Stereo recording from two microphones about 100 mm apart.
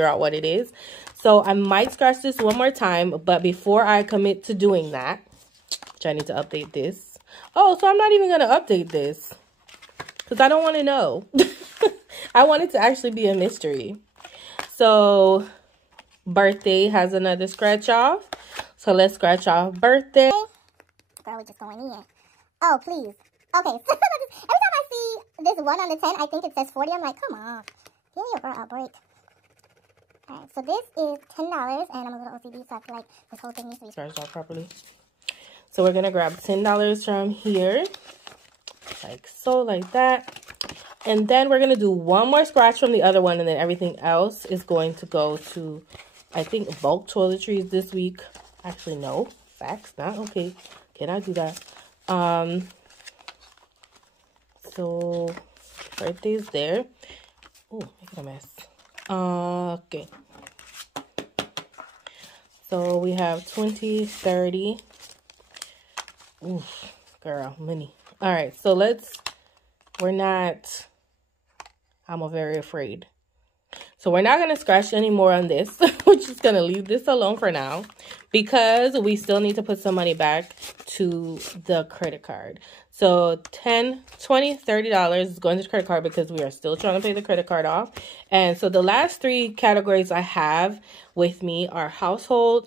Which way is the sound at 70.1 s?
25° right (ahead or behind).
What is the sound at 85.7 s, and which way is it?
Speech, 15° right (ahead or behind).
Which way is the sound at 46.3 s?
20° right (ahead or behind).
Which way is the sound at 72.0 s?
20° right (ahead or behind).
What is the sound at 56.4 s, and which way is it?
Speech, 5° right (ahead or behind).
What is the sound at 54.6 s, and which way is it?
Crumpling, 25° right (ahead or behind).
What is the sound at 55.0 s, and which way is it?
Speech, 20° right (ahead or behind).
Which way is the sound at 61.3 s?
40° left (ahead or behind).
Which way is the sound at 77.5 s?
5° right (ahead or behind).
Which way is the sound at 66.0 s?
25° right (ahead or behind).